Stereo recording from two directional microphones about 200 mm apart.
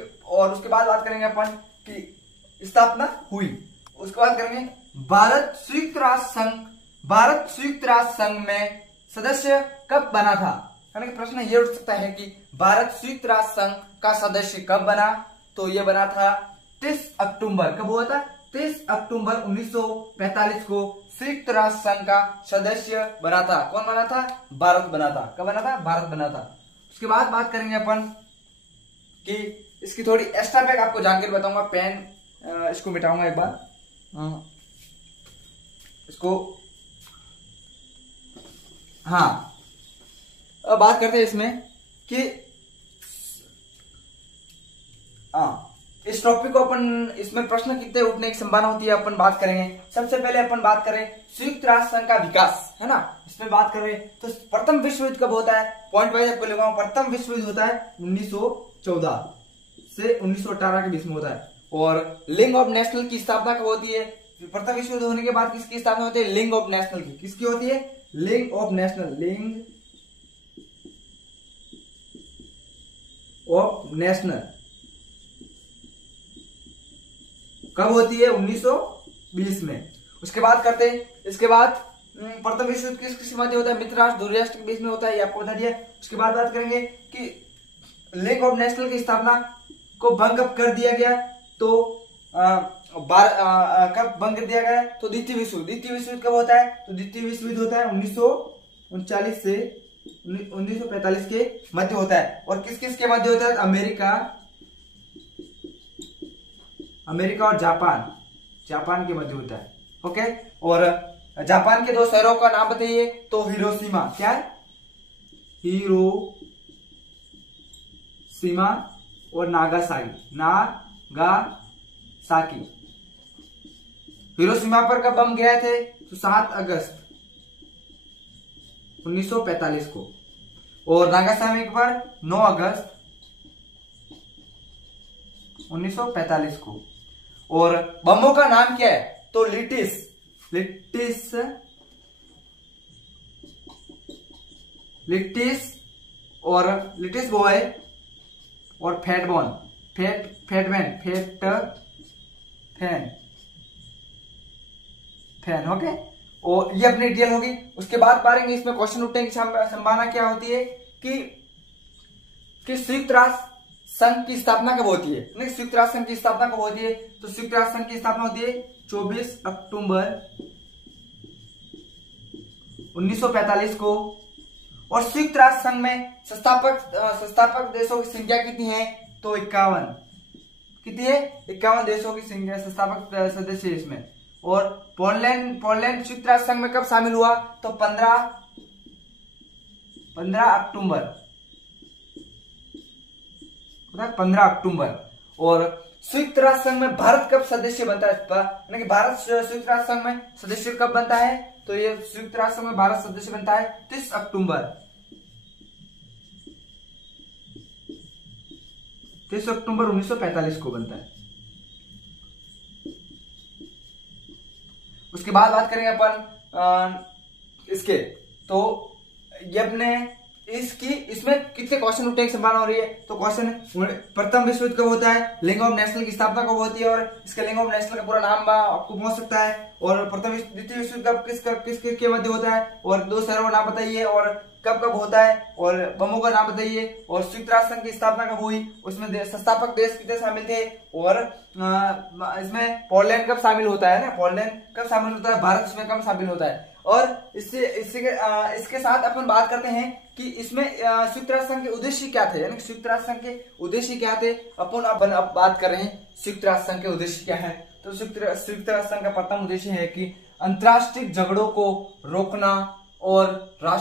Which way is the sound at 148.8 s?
10° left (ahead or behind).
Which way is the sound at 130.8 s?
20° left (ahead or behind).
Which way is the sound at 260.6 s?
20° left (ahead or behind).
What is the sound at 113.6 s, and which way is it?
A man's voice, 15° left (ahead or behind).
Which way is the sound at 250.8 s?
30° left (ahead or behind).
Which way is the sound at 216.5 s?
15° left (ahead or behind).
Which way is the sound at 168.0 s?
5° left (ahead or behind).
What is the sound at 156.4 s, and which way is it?
A man's voice, 15° left (ahead or behind).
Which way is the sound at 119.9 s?
10° left (ahead or behind).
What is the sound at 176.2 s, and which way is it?
Speech, 30° left (ahead or behind).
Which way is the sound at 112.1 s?
30° left (ahead or behind).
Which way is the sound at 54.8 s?
30° left (ahead or behind).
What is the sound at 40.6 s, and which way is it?
Speech, 25° left (ahead or behind).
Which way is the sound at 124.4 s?
20° left (ahead or behind).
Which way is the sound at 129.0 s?
20° left (ahead or behind).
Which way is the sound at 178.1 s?
20° left (ahead or behind).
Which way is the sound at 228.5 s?
30° left (ahead or behind).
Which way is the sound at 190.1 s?
5° left (ahead or behind).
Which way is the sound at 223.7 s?
20° left (ahead or behind).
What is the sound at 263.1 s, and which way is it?
Speech, 5° left (ahead or behind).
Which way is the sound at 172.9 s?
5° left (ahead or behind).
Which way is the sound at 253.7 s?
25° left (ahead or behind).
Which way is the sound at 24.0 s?
25° left (ahead or behind).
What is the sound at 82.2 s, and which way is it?
A man's voice, 15° left (ahead or behind).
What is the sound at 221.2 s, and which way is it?
Speech, 25° left (ahead or behind).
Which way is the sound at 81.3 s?
25° left (ahead or behind).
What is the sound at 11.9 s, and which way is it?
Speech, 20° left (ahead or behind).